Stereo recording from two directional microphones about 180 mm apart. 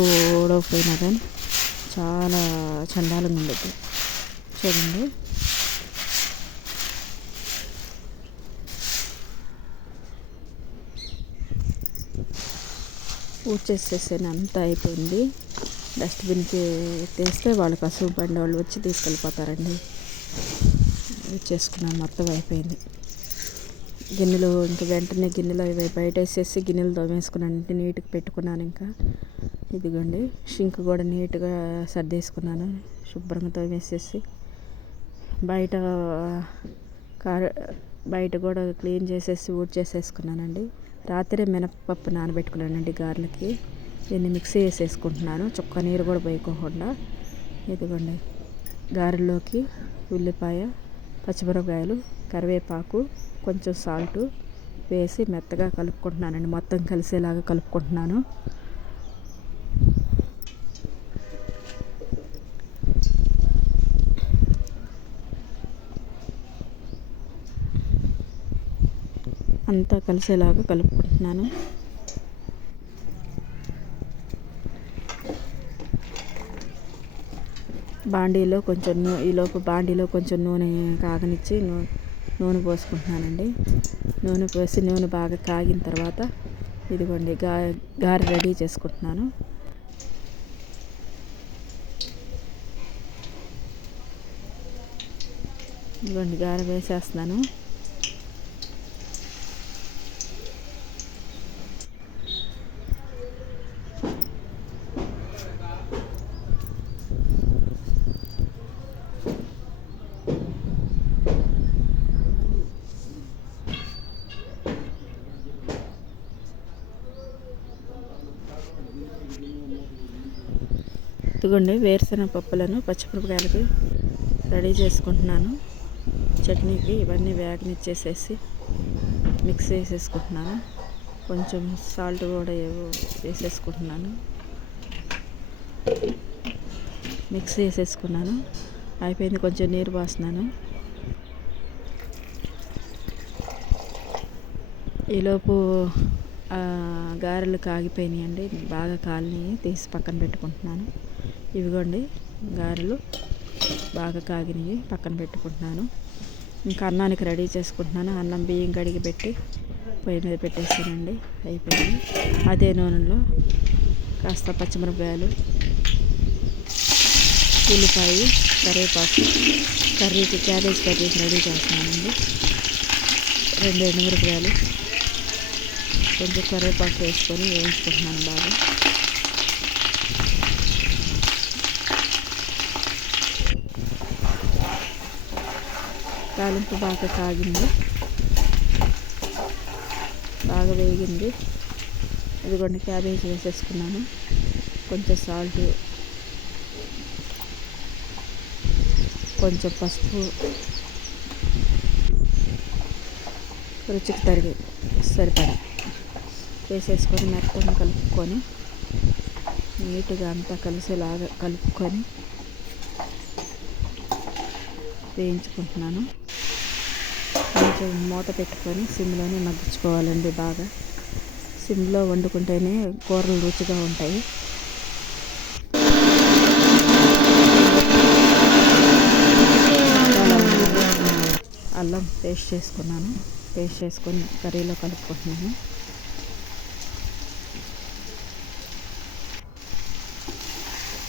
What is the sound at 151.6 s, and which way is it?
Speech, 15° left (ahead or behind).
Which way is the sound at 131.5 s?
10° left (ahead or behind).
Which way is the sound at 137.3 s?
20° left (ahead or behind).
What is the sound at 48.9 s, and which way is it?
Speech, 20° left (ahead or behind).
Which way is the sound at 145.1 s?
15° left (ahead or behind).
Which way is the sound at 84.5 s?
20° left (ahead or behind).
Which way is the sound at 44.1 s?
15° left (ahead or behind).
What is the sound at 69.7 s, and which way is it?
A woman's voice, 35° left (ahead or behind).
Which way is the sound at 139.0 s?
15° left (ahead or behind).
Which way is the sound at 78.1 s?
15° left (ahead or behind).